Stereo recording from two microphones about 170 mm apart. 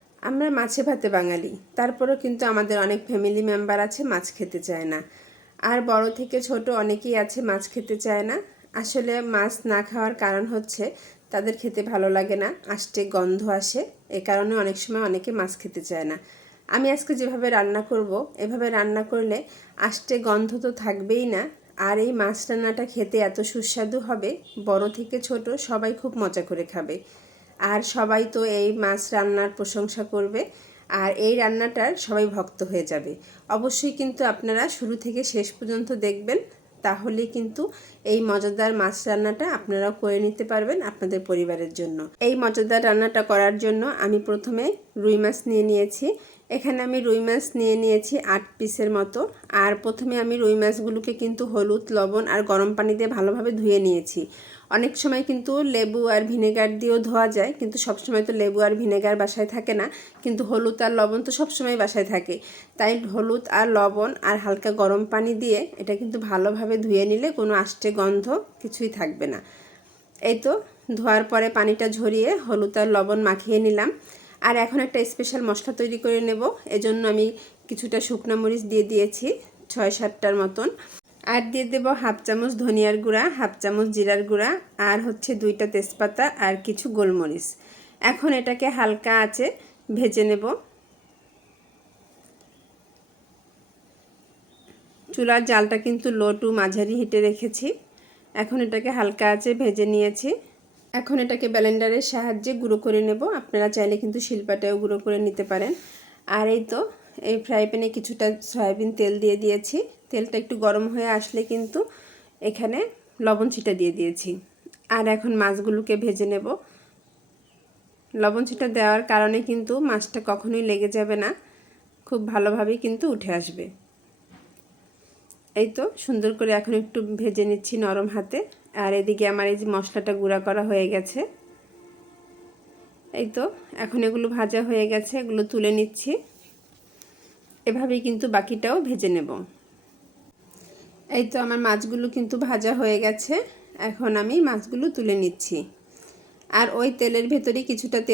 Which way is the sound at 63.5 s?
15° right (ahead or behind).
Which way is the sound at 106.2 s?
15° right (ahead or behind).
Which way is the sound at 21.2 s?
20° right (ahead or behind).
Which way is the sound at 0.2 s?
15° right (ahead or behind).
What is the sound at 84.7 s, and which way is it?
Speech, 15° right (ahead or behind).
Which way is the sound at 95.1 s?
10° right (ahead or behind).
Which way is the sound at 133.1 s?
10° right (ahead or behind).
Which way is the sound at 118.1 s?
10° right (ahead or behind).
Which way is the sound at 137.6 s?
10° right (ahead or behind).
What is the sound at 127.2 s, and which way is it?
A woman's voice, 10° right (ahead or behind).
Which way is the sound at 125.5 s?
10° right (ahead or behind).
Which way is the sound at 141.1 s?
15° right (ahead or behind).